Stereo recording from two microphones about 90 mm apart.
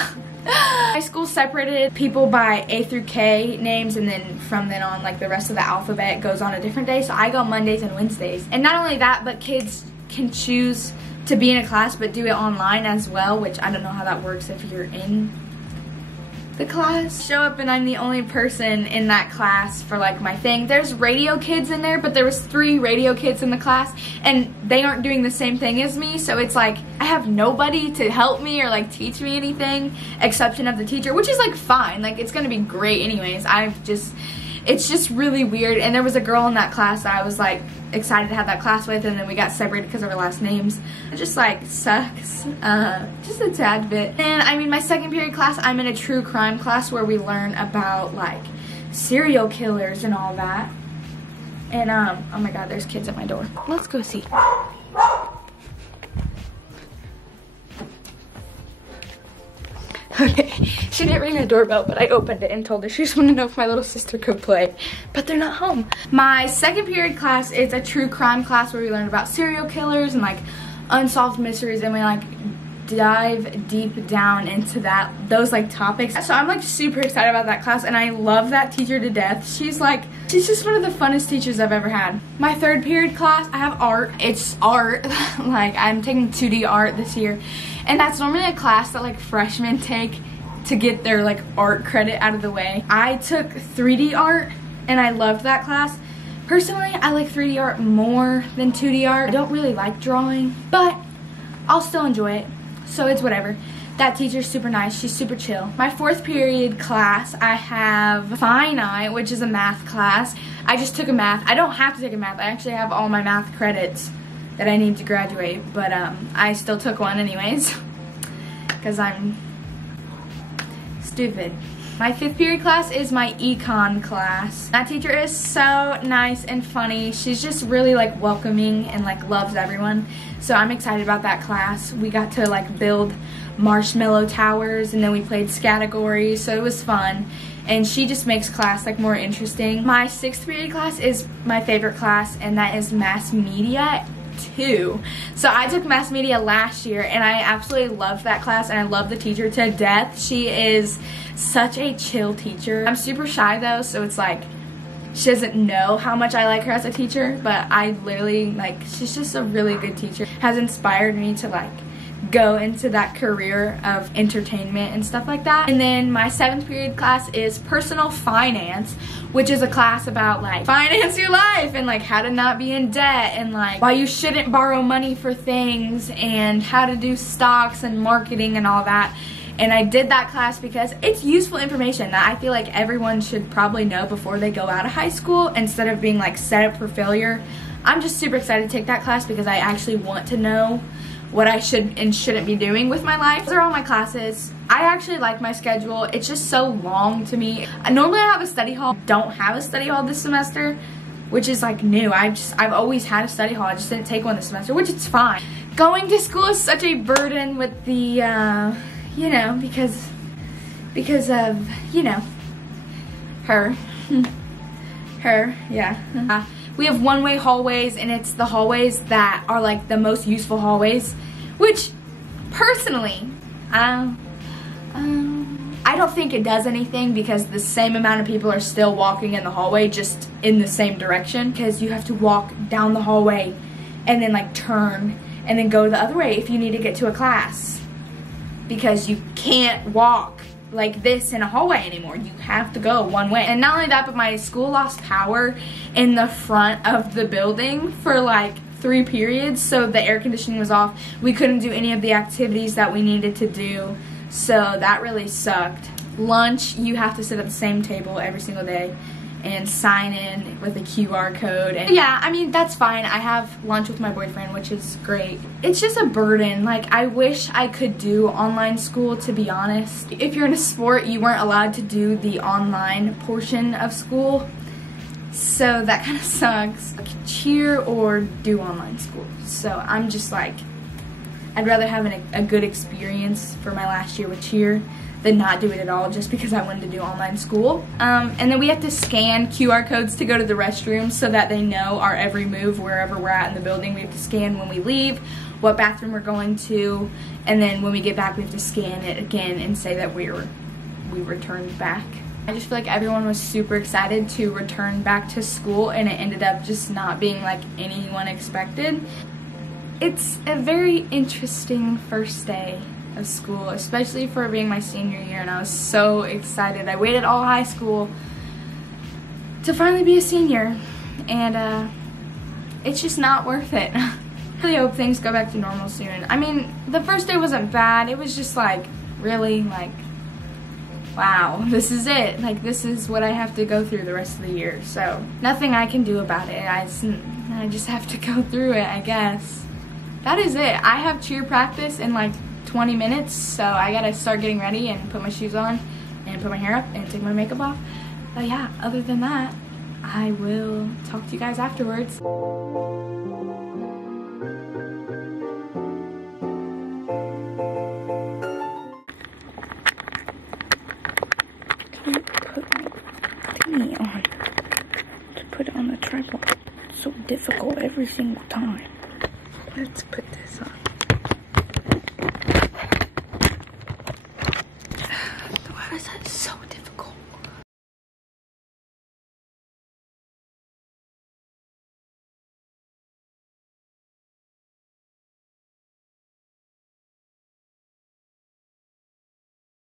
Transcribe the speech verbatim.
High school separated people by A through K names, and then from then on, like the rest of the alphabet goes on a different day. So I go Mondays and Wednesdays. And not only that, but kids can choose to be in a class but do it online as well, which I don't know how that works if you're in the class. Show up and I'm the only person in that class for like my thing. There's radio kids in there, but there was three radio kids in the class and they aren't doing the same thing as me, so it's like I have nobody to help me or like teach me anything exception of the teacher, which is like fine, like it's gonna be great anyways. I've just it's just really weird. And there was a girl in that class that I was like excited to have that class with, and then we got separated because of our last names. It just like sucks, uh, just a tad bit. And I mean, my second period class, I'm in a true crime class where we learn about like serial killers and all that. And um, oh my god, there's kids at my door. Let's go see. Okay, she didn't ring the doorbell, but I opened it and told her she just wanted to know if my little sister could play, but they're not home. My second period class is a true crime class where we learn about serial killers and like unsolved mysteries, and we like dive deep down into that those like topics. So I'm like super excited about that class, and I love that teacher to death. She's like, she's just one of the funnest teachers I've ever had. My third period class, I have art. It's art. Like I'm taking two D art this year. And that's normally a class that like freshmen take to get their like art credit out of the way. I took three D art and I loved that class. Personally, I like three D art more than two D art. I don't really like drawing, but I'll still enjoy it. So it's whatever. That teacher's super nice. She's super chill. My fourth period class, I have finite, which is a math class. I just took a math. I don't have to take a math. I actually have all my math credits that I need to graduate, but um, I still took one anyways because I'm stupid. My fifth period class is my econ class. That teacher is so nice and funny. She's just really like welcoming and like loves everyone. So I'm excited about that class. We got to like build marshmallow towers, and then we played Scattergory, so it was fun. And she just makes class like more interesting. My sixth period class is my favorite class, and that is mass media two. So I took mass media last year, and I absolutely loved that class, and I love the teacher to death. She is such a chill teacher. I'm super shy though, so it's like she doesn't know how much I like her as a teacher, but I literally like, she's just a really good teacher. Has inspired me to like go into that career of entertainment and stuff like that. And then my seventh period class is personal finance, which is a class about like finance your life and like how to not be in debt and like why you shouldn't borrow money for things and how to do stocks and marketing and all that. And I did that class because it's useful information that I feel like everyone should probably know before they go out of high school instead of being like set up for failure. I'm just super excited to take that class because I actually want to know what I should and shouldn't be doing with my life. Those are all my classes. I actually like my schedule. It's just so long to me. Normally I have a study hall. Don't have a study hall this semester, which is like new. I've just I've always had a study hall. I just didn't take one this semester, which is fine. Going to school is such a burden with the uh, you know, because because of, you know, her. Her, yeah. uh, we have one-way hallways, and it's the hallways that are like the most useful hallways, which personally, um, um, I don't think it does anything because the same amount of people are still walking in the hallway, just in the same direction, because you have to walk down the hallway and then like turn and then go the other way if you need to get to a class, because you can't walk like this in a hallway anymore. You have to go one way. And not only that, but my school lost power in the front of the building for like three periods, so the air conditioning was off. We couldn't do any of the activities that we needed to do, so that really sucked. Lunch, you have to sit at the same table every single day and sign in with a Q R code. And yeah, I mean, that's fine. I have lunch with my boyfriend, which is great. It's just a burden. Like, I wish I could do online school, to be honest. If you're in a sport, you weren't allowed to do the online portion of school, so that kind of sucks. I can cheer or do online school. So I'm just like, I'd rather have an, a good experience for my last year with cheer than not do it at all, just because I wanted to do online school. Um, and then we have to scan Q R codes to go to the restroom so that they know our every move wherever we're at in the building. We have to scan when we leave, what bathroom we're going to, and then when we get back we have to scan it again and say that we were we returned back. I just feel like everyone was super excited to return back to school, and it ended up just not being like anyone expected. It's a very interesting first day of school, especially for being my senior year, and I was so excited. I waited all high school to finally be a senior, and uh, it's just not worth it. I really hope things go back to normal soon. I mean, the first day wasn't bad. It was just like, really, like, wow, this is it. Like, this is what I have to go through the rest of the year, so nothing I can do about it. I just, I just have to go through it, I guess. That is it. I have cheer practice in like twenty minutes, so I gotta start getting ready and put my shoes on and put my hair up and take my makeup off. But yeah, other than that, I will talk to you guys afterwards. I can't put my thingy on to put it on the tripod. It's so difficult every single time. Let's put this on. Why is that so difficult?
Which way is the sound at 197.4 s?
20° left (ahead or behind).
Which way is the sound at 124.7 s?
15° left (ahead or behind).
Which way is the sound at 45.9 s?
15° left (ahead or behind).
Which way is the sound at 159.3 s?
15° left (ahead or behind).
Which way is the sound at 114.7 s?
10° left (ahead or behind).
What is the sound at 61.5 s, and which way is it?
A woman's voice, 15° right (ahead or behind).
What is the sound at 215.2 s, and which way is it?
A woman's voice, 10° left (ahead or behind).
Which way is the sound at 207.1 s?
20° left (ahead or behind).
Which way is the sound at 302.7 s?
15° left (ahead or behind).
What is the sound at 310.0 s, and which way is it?
A woman's voice, 15° left (ahead or behind).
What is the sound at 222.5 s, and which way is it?
A woman's voice, 15° left (ahead or behind).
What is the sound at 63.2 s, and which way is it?
A woman's voice, 15° left (ahead or behind).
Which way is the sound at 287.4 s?
15° left (ahead or behind).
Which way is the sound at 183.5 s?
15° left (ahead or behind).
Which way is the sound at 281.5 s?
15° left (ahead or behind).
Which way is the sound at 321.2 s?
15° left (ahead or behind).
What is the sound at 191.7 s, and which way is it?
A woman's voice, 15° left (ahead or behind).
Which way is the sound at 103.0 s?
15° left (ahead or behind).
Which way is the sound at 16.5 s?
15° left (ahead or behind).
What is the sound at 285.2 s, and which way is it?
A woman's voice, 15° left (ahead or behind).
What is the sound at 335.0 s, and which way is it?
A woman's voice, 15° left (ahead or behind).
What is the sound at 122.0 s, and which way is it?
A woman's voice, 10° left (ahead or behind).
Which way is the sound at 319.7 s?
15° left (ahead or behind).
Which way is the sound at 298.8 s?
15° left (ahead or behind).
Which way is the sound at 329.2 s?
15° left (ahead or behind).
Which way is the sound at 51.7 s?
20° left (ahead or behind).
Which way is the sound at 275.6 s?
15° left (ahead or behind).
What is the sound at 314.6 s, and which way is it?
A woman's voice, 15° left (ahead or behind).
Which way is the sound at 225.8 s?
15° left (ahead or behind).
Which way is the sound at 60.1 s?
15° left (ahead or behind).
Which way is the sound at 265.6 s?
15° left (ahead or behind).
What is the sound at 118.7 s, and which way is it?
Music, 15° left (ahead or behind).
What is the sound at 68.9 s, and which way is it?
A woman's voice, 15° left (ahead or behind).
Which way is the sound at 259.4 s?
15° left (ahead or behind).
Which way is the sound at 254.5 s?
15° left (ahead or behind).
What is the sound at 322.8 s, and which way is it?
A woman's voice, 10° left (ahead or behind).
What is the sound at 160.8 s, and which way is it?
A woman's voice, 15° left (ahead or behind).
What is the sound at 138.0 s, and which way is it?
A woman's voice, 15° left (ahead or behind).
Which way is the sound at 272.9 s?
15° left (ahead or behind).